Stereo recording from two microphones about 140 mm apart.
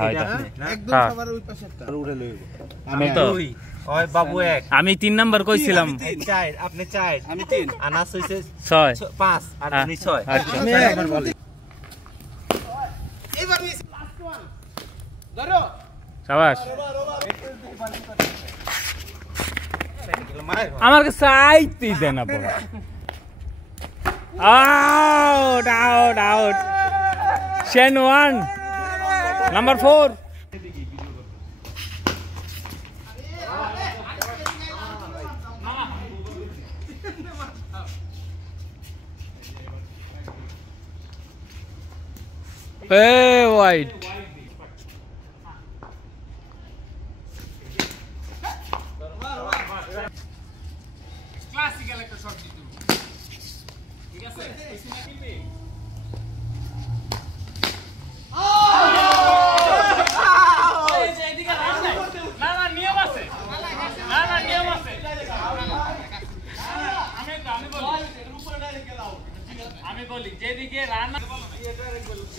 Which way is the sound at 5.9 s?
65° right (ahead or behind).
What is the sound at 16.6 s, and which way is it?
Speech, 80° right.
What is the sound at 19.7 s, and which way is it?
Run, 10° right (ahead or behind).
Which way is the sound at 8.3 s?
15° right (ahead or behind).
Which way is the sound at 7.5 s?
65° right (ahead or behind).